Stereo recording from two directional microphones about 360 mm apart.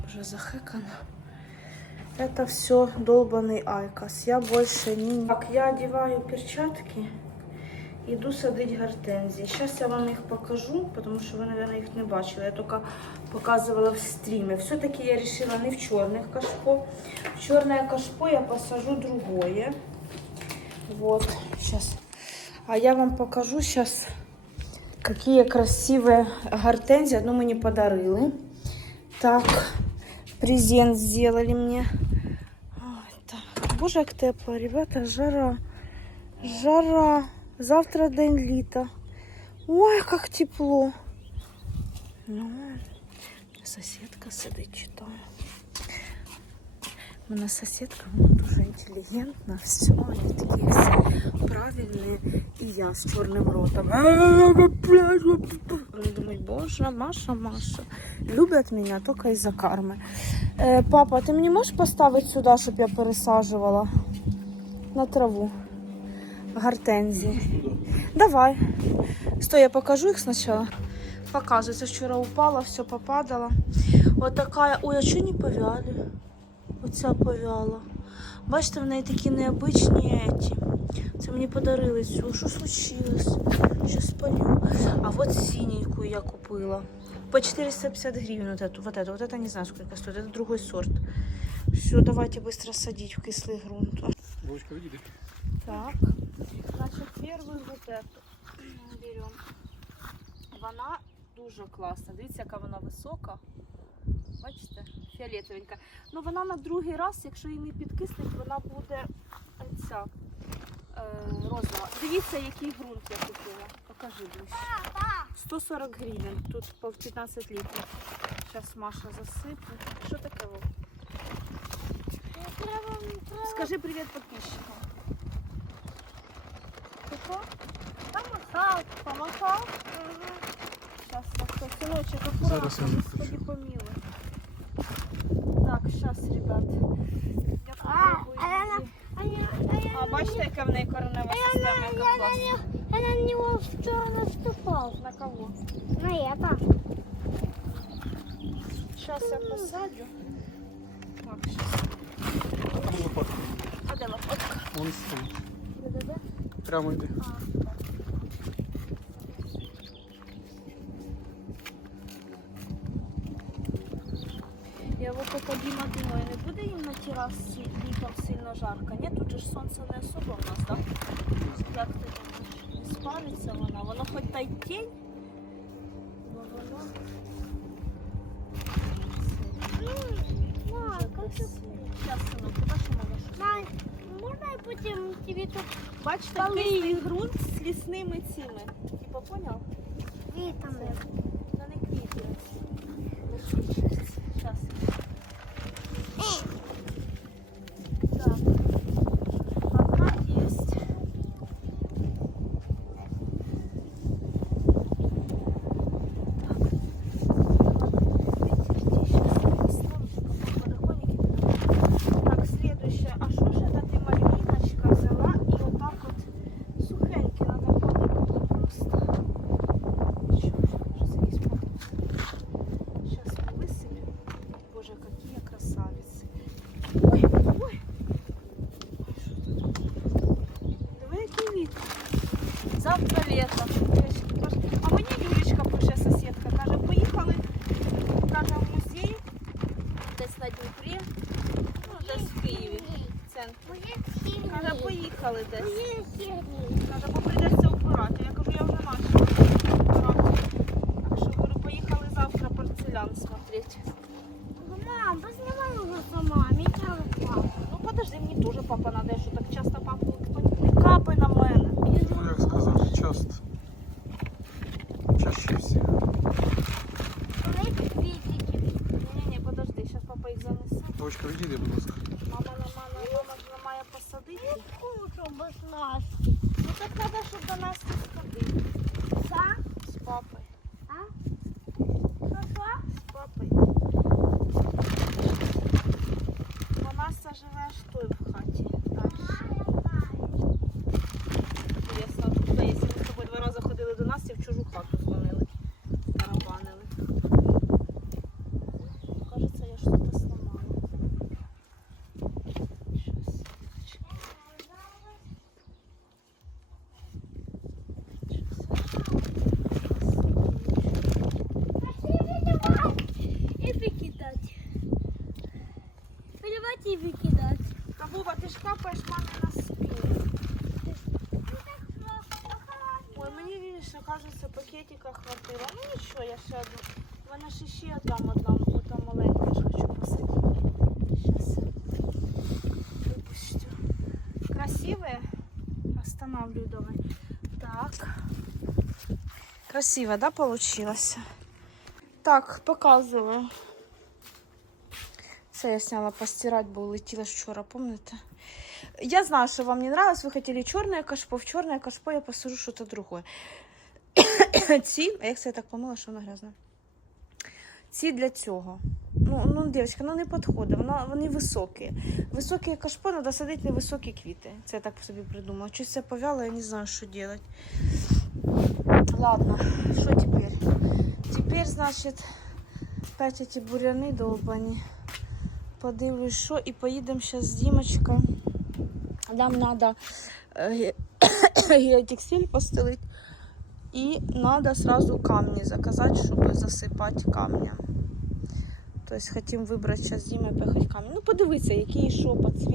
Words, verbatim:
Уже захекано. Это все долбанный Айкос. Я больше не... Так, я одеваю перчатки. Иду садить гортензии. Сейчас я вам их покажу, потому что вы, наверное, их не бачили. Я только показывала в стриме. Все-таки я решила не в черных кашпо. В черное кашпо я посажу другое. Вот, сейчас. А я вам покажу сейчас, какие красивые гортензии. Одну мы не подарили. Так, презент сделали мне. Ой, так. Боже, как тепло, ребята, жара. Жара. Завтра день літа. Ой, как тепло. Ну, соседка сидить, читає. У нас соседка дуже интеллигентна, все, они такие все правильные. И я с черным ротом. Они думают, боже, Маша, Маша. Любят меня только из-за кармы. Э, папа, ты мне можешь поставить сюда, чтобы я пересаживала на траву гортензии? Давай. Стой, я покажу их сначала. Показывается, вчера упала, все попадало. Вот такая. Ой, а что не повяли? Оця повяла. Бачите, в неї такі необичні еті. Це мені подарили цю. Що случилось? Щас спалю. А вот синенькую я купила. По четыреста пятьдесят гривен вот эту. Вот эту. Вот это не знаю, сколько стоит. Это другой сорт. Все, давайте быстро садить в кислый грунт. Бочка, видите? Так. Значит, первую вот эту берем. Вона дуже класна. Дивіться, яка вона висока. Бачите? Фіолетовенька. Ну вона на другий раз, якщо її не підкиснуть, вона буде ця е, розова. Дивіться, який ґрунт я купила. Покажи ближче. сто сорок гривень. Тут по п'ятнадцять літрів. Зараз Маша засипе. Що таке, Вов? Скажи привіт підписчикам. Що? Там махав. Помахав? Сейчас, сыночек, аккуратно, Господи помилуй. Так, сейчас, ребят. Я попробую. А, бачите, яка в неї коренева система, яка класна? Я на него вчера наступал. На кого? На это. Сейчас я посадю. Так, сейчас. Там лопатка. А де лопатка? Вон стоит. Да-да-да? Прямо йди. А, так. Я вот пока Дима думаю, не буде їм на терасі літом сильно жарко? Ні, тут же ж сонце не особо у нас, так? Як ти думаєш? Не спалиться вона? Воно хоч та й тінь, бо воно... Мам, як це? Зараз, синок, ти бачиш, мама, що? Мам, можна я потім тобі тут... Бачите, такий ґрунт з лісними цими. Типа, поняв? Квітами. Та не квіти. Зараз. Так, пока есть. Так, следующее. А что же это ты, малиночка, взяла и вот так вот сухенький на подоконнике просто? Сейчас мы высыпем. Боже, какие красавицы. Ой, ой. Диви, який вітер. Завтра лето. А мені Юлічка пише, сусідка, каже, поїхали, каже, в музей, десь на Дніпрі, ну, десь в Києві, в центрі. Каже, поїхали десь. Каже, бо прийдеться вбирати. Я кажу, я вже начала вбирати. Так що, говорю, поїхали завтра порцелян смотреть. Мам, познімай його сама, мені папа. Ну, подожди, мені теж папа надо, що так часто папу не капай на мене. Ну, як сказати, часто. Чаще всіх. Не-не-не, подожди, зараз папа їх занесе. Дочка, відійди, будь ласка. Мама, мама, мама вже має посадити. Не хочу без Насті. Ну так треба, щоб до Насті сходити. За? З папою. А? Що-що? З папою. Бо Настя живе аж той в хаті. Інтересно, откуда, якщо ми з тобою два рази ходили до Насті, в чужу хату дзвонили, тарабанили. Кажется, я щось сломала. Щось. І викидати. Поливати і викидати. Та Вова, ти ж капаєш мамі на спину. Ой, мені, видиш, кажеться, пакетика хватило. Ну нічого, я ще одну. У мене ще ще там одна, ота маленька, я ж хочу посадити. Сейчас выпущу. Красивые? Останавливаю давай. Так. Красиво, да, получилось? Так, показываю. Це я сняла постирать, бо улетіла вчора, помните? Я знаю, что вам не нравилось, вы хотели черное кашпо. В черное кашпо я посажу что-то другое. Ці, а як це я так помила, що вона грязна? Ці для цього. Ну, ну дівчатка, ну не підходить, воно, вони високі. Високі кашпо треба садити на високі квіти. Це я так собі придумала. Щось це повяло, я не знаю, що робити. Ладно, що тепер? Тепер, значить, опять ці буряни долбані. Подивлюсь, що, і поїдемо зараз з Дімочкою. Нам треба геотекстиль постелити. И надо сразу камни заказать, чтобы засыпать камнем. То есть хотим выбрать сейчас Димой поехать камни. Ну, подивіться, які і що по цвіту.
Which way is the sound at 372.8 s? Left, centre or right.
Centre.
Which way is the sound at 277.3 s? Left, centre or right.
Centre.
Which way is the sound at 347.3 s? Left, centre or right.
Centre.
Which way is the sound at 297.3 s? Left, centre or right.
Centre.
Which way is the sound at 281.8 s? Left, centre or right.
Centre.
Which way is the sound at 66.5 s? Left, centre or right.
Centre.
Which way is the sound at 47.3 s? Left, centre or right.
Centre.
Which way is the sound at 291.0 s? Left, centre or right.
Centre.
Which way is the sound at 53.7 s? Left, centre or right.
Centre.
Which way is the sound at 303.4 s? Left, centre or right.
Centre.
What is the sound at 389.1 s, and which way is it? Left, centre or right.
Speech, centre.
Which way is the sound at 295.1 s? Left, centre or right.
Centre.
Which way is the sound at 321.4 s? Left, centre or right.
Centre.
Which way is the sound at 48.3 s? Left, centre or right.
Centre.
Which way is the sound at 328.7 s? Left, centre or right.
Right.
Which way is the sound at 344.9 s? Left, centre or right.
Centre.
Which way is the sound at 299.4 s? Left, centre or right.
Centre.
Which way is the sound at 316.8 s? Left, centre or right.
Centre.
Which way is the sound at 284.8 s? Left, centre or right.
Centre.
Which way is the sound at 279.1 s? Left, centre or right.
Centre.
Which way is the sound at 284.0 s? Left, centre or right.
Centre.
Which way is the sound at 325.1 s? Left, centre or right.
Centre.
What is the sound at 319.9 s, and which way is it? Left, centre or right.
Boat, centre.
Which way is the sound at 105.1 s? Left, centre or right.
Centre.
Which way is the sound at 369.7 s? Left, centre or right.
Centre.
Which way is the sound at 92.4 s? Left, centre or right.
Centre.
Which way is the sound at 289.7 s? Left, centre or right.
Centre.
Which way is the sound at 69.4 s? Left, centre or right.
Centre.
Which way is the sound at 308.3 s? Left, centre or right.
Centre.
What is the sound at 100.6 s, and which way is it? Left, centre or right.
Speech, centre.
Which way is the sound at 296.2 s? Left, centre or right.
Centre.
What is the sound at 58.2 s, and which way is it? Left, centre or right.
A woman's voice, centre.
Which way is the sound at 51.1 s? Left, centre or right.
Centre.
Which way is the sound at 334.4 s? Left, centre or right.
Centre.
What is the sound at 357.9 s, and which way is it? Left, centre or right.
A woman's voice, centre.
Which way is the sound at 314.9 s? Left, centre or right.
Right.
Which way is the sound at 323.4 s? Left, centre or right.
Centre.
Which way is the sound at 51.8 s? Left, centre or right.
Centre.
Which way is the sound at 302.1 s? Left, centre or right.
Centre.